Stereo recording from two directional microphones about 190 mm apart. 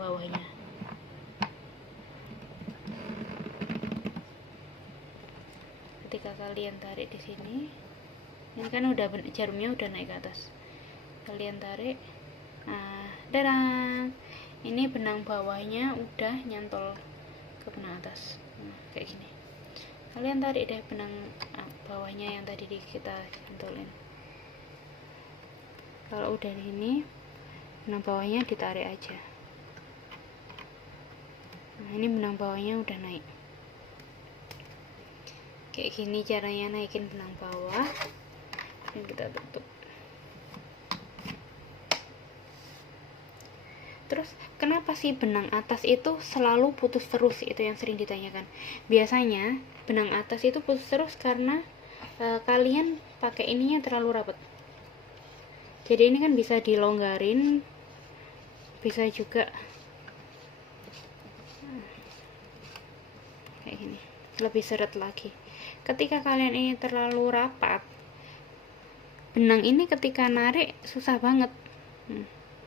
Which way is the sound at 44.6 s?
40° left (ahead or behind).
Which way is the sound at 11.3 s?
35° left (ahead or behind).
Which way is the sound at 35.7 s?
40° left (ahead or behind).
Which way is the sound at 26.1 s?
40° left (ahead or behind).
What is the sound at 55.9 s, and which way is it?
Speech, 35° left (ahead or behind).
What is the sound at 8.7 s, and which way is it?
A woman's voice, 35° left (ahead or behind).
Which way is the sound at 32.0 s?
40° left (ahead or behind).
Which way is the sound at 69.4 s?
50° left (ahead or behind).